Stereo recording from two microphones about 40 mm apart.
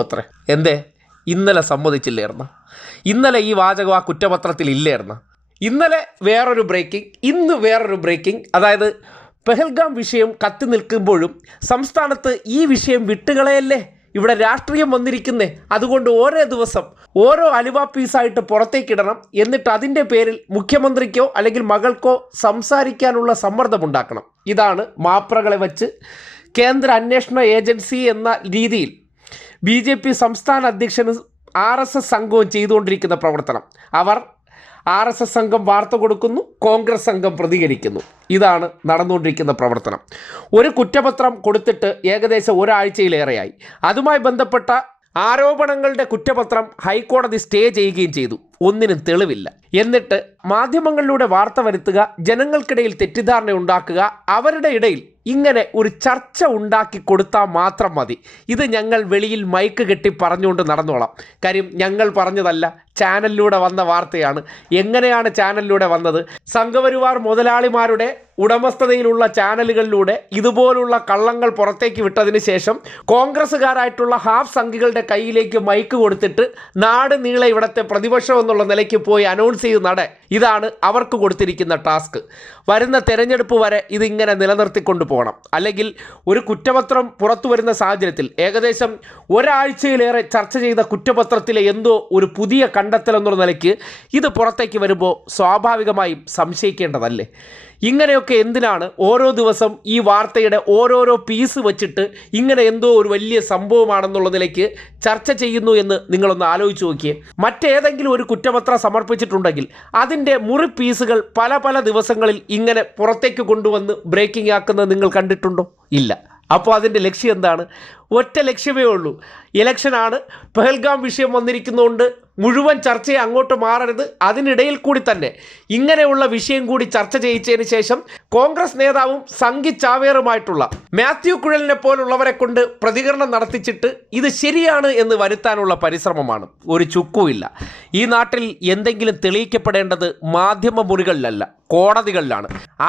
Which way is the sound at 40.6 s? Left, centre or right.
Left.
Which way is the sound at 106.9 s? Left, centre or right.
Left.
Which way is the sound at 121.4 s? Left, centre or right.
Centre.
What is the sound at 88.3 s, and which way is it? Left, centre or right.
Speech, left.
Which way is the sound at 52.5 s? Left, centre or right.
Left.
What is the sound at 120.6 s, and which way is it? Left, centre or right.
Speech, centre.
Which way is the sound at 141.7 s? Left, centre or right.
Left.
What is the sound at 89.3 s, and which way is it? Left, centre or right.
Speech, left.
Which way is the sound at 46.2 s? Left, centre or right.
Left.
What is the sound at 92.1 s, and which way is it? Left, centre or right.
Speech, left.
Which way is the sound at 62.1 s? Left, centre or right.
Left.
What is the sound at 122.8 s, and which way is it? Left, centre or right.
Speech, centre.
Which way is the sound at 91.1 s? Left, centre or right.
Left.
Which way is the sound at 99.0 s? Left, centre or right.
Left.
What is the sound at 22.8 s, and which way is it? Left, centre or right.
Speech, left.